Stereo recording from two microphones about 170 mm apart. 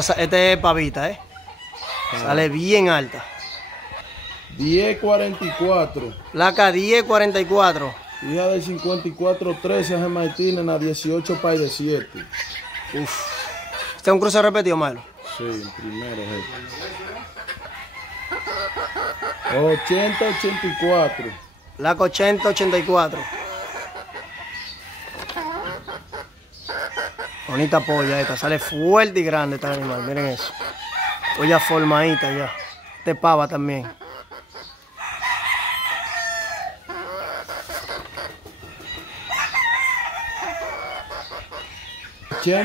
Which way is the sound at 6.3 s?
Centre (ahead or behind).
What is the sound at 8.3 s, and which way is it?
A man's voice, 35° left (ahead or behind).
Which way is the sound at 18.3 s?
25° right (ahead or behind).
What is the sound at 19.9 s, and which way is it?
A man's voice, 30° left (ahead or behind).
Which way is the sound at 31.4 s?
5° right (ahead or behind).